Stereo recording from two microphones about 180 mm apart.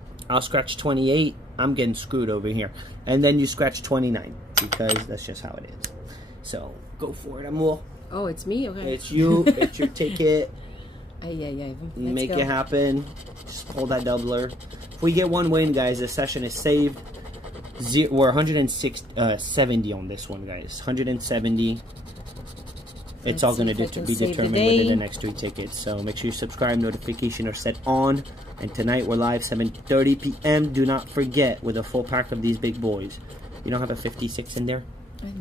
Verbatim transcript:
I'll scratch twenty-eight. I'm getting screwed over here. And then you scratch twenty-nine because that's just how it is. So go for it, Amor. Oh, it's me? Okay. It's you. It's your ticket. Ay, ay, ay. Let's Make go. it happen. Just hold that doubler. If we get one win, guys, the session is saved. Zero, we're one hundred seventy on this one, guys. one hundred seventy. It's Let's all going to be determined within the next three tickets. So make sure you subscribe, notification are set on. And tonight we're live seven thirty p m Do not forget, with a full pack of these big boys. You don't have a fifty-six in there?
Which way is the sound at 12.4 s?
20° right (ahead or behind).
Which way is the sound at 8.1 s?
25° left (ahead or behind).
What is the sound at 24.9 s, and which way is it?
Speech, 25° right (ahead or behind).